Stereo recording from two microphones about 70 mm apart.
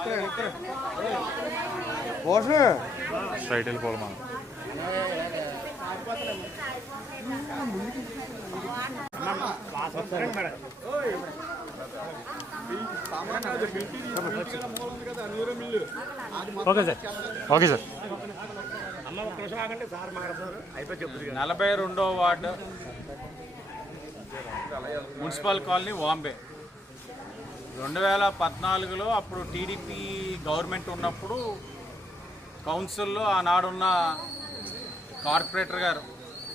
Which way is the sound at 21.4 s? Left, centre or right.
Centre.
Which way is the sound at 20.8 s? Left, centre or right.
Right.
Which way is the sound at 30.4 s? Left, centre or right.
Centre.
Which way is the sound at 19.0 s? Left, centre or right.
Right.